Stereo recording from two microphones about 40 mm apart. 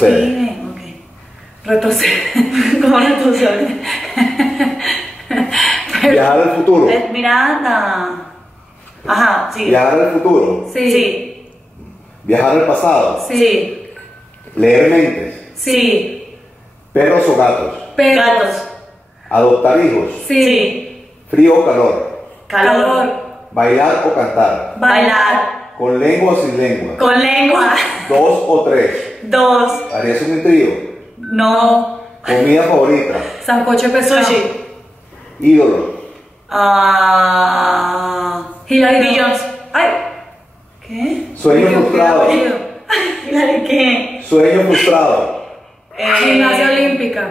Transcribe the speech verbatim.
Sí, ven, ok. Retroceder. ¿Cómo retroceder? Viajar al futuro. Miranda. Ajá, sí. Viajar al futuro. Sí. sí. Viajar al pasado. Sí. Leer mentes. Sí. Perros o gatos. Perros. Gatos. Adoptar hijos. Sí. Frío o calor. Calor. Bailar o cantar. Bailar. Con lengua o sin lengua. Con lengua. Dos o tres. Dos. ¿Harías un trío? No. Comida favorita. Sancocho de pescado. Sushi. Ídolo. Ah. Uh, Hilary Jones. Ay. ¿Qué? Sueño frustrado. ¿Hilary qué? Sueño frustrado. Eh, Gimnasia olímpica.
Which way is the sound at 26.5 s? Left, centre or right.
Centre.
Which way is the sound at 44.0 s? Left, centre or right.
Centre.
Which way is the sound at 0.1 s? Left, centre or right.
Centre.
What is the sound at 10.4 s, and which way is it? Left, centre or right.
A woman's voice, centre.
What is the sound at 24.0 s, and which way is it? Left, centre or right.
A man's voice, centre.